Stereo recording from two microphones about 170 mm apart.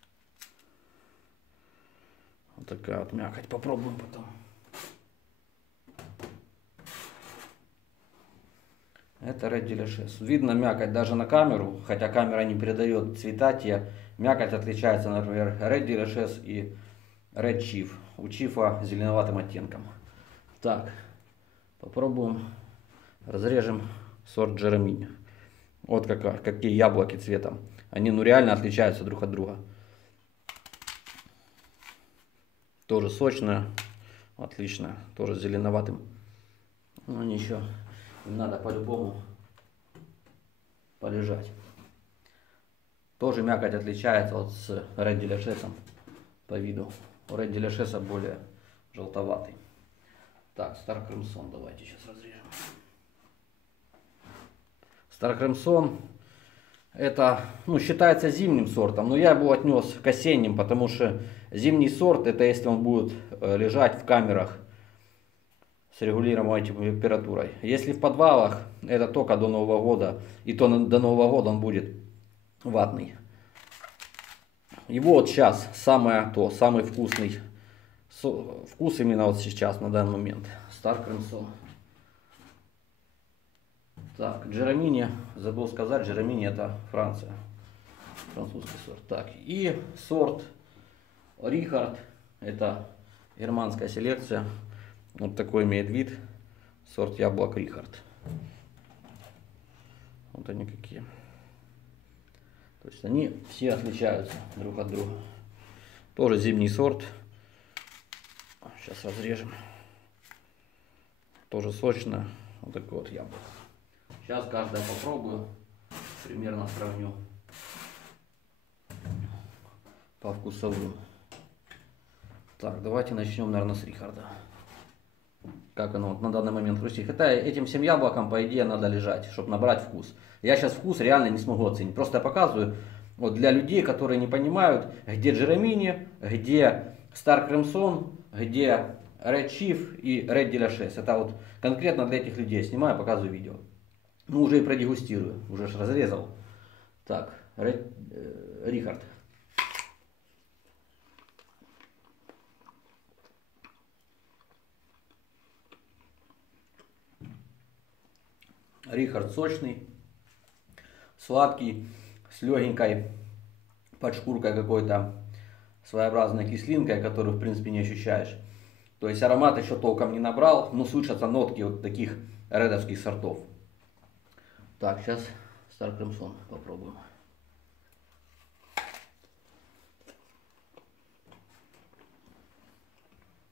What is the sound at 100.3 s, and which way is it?
Speech, 5° right (ahead or behind).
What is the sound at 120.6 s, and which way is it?
Speech, 40° right (ahead or behind).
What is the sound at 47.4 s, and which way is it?
Speech, 35° right (ahead or behind).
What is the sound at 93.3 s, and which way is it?
Speech, 15° right (ahead or behind).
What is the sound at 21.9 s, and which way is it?
Speech, 45° right (ahead or behind).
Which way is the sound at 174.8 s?
55° right (ahead or behind).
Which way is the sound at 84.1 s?
60° right (ahead or behind).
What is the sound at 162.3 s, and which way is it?
Speech, 10° right (ahead or behind).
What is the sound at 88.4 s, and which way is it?
Speech, 50° right (ahead or behind).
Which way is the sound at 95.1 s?
Centre (ahead or behind).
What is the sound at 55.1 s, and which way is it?
Speech, 10° right (ahead or behind).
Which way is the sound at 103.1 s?
55° right (ahead or behind).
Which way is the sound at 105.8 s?
5° left (ahead or behind).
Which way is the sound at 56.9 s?
10° right (ahead or behind).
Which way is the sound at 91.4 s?
60° right (ahead or behind).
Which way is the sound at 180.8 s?
50° right (ahead or behind).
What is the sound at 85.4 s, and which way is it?
Speech, 10° right (ahead or behind).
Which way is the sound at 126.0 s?
20° right (ahead or behind).